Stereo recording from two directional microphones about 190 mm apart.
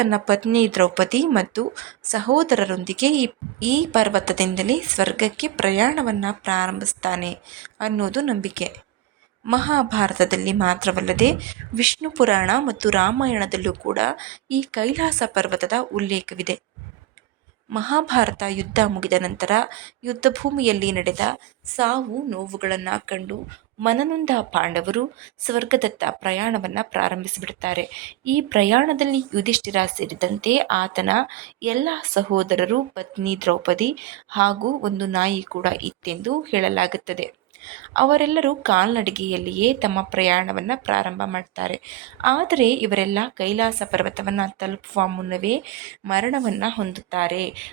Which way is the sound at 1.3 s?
35° right (ahead or behind).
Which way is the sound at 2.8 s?
15° right (ahead or behind).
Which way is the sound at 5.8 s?
40° right (ahead or behind).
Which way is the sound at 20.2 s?
10° right (ahead or behind).